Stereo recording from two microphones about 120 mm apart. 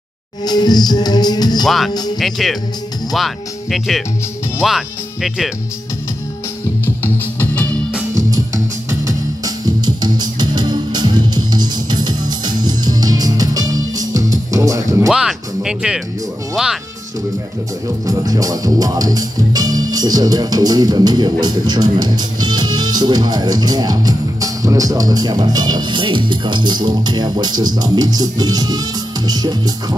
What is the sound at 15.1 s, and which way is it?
Speech, 5° right (ahead or behind).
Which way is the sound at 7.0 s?
15° left (ahead or behind).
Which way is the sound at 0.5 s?
35° left (ahead or behind).